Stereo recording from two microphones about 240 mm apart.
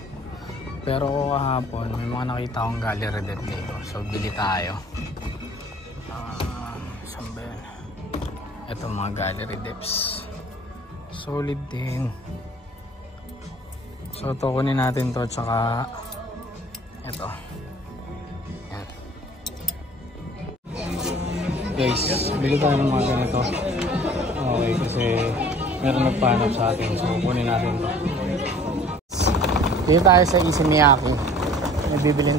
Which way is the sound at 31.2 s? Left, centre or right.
Centre.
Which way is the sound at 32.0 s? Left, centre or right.
Centre.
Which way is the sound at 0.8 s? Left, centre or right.
Left.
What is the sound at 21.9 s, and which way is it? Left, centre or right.
Speech, right.